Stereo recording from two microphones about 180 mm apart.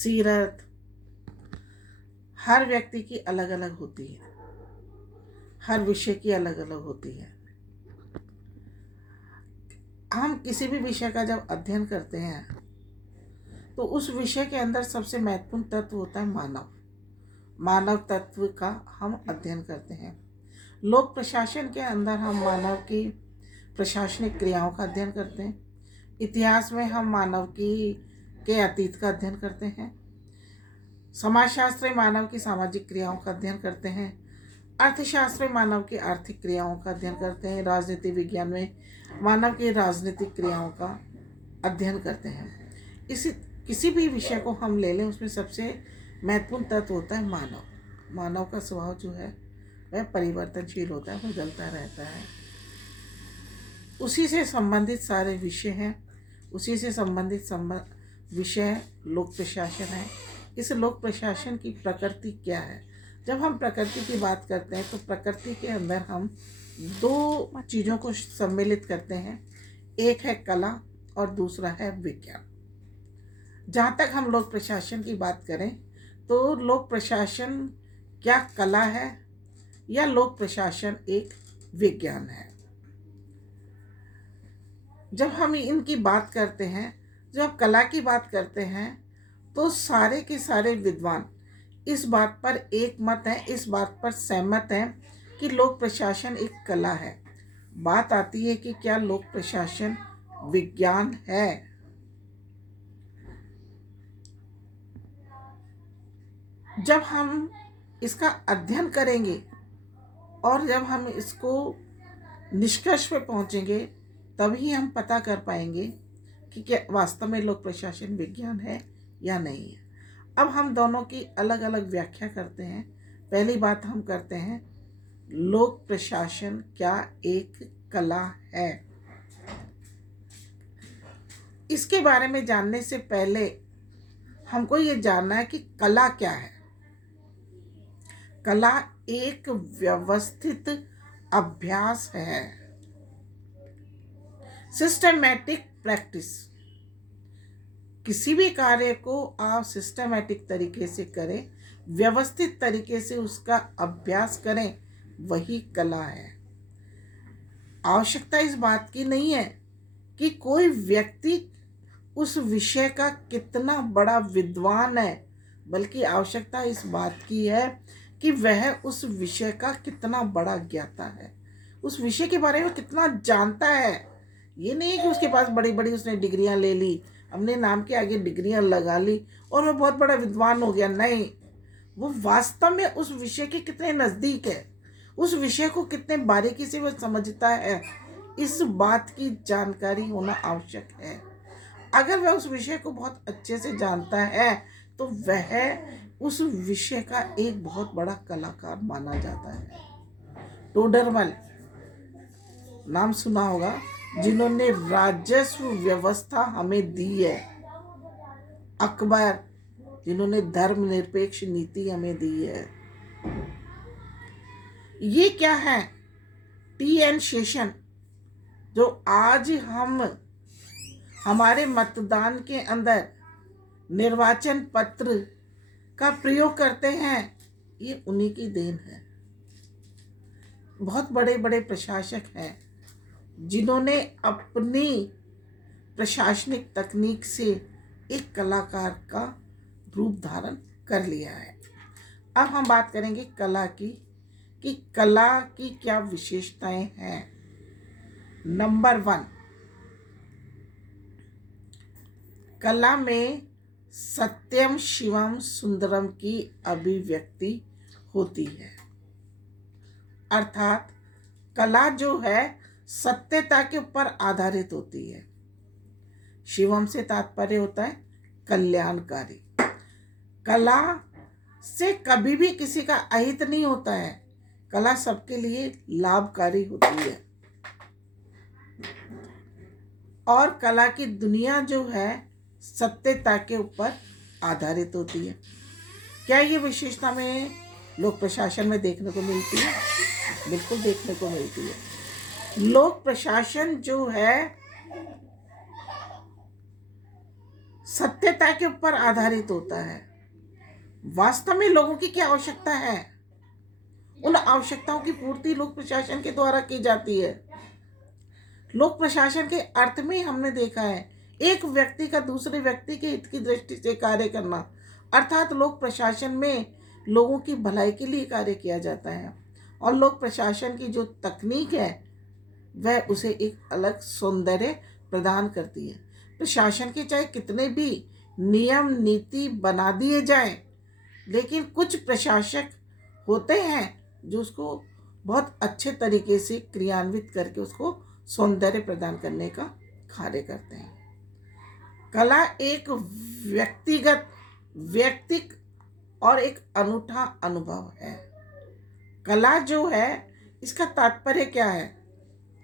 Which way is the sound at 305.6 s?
20° left (ahead or behind).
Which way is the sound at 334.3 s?
20° left (ahead or behind).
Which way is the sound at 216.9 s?
20° left (ahead or behind).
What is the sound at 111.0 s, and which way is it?
Speech, 25° left (ahead or behind).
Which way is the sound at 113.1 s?
20° left (ahead or behind).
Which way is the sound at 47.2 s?
20° left (ahead or behind).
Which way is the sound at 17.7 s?
20° left (ahead or behind).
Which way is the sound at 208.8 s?
20° left (ahead or behind).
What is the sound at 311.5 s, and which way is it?
Speech, 20° left (ahead or behind).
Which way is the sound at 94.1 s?
20° left (ahead or behind).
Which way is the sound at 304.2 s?
20° left (ahead or behind).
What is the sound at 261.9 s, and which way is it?
Speech, 20° left (ahead or behind).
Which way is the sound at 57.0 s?
20° left (ahead or behind).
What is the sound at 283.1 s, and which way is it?
Speech, 20° left (ahead or behind).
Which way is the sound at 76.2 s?
25° left (ahead or behind).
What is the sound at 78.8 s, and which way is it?
Speech, 20° left (ahead or behind).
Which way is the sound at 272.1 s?
20° left (ahead or behind).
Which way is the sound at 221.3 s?
20° left (ahead or behind).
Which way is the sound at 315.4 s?
20° left (ahead or behind).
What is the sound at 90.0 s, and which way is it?
Speech, 20° left (ahead or behind).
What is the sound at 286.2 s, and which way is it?
Speech, 20° left (ahead or behind).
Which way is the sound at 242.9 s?
20° left (ahead or behind).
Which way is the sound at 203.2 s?
20° left (ahead or behind).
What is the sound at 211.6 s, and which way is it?
Speech, 20° left (ahead or behind).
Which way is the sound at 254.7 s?
20° left (ahead or behind).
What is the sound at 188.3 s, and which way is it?
Speech, 20° left (ahead or behind).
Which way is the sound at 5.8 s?
20° left (ahead or behind).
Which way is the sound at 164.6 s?
20° left (ahead or behind).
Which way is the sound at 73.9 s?
20° left (ahead or behind).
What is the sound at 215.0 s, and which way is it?
Speech, 20° left (ahead or behind).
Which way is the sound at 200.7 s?
20° left (ahead or behind).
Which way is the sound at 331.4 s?
20° left (ahead or behind).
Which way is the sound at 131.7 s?
20° left (ahead or behind).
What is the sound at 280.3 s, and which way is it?
Speech, 20° left (ahead or behind).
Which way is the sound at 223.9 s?
20° left (ahead or behind).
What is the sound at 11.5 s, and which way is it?
Speech, 20° left (ahead or behind).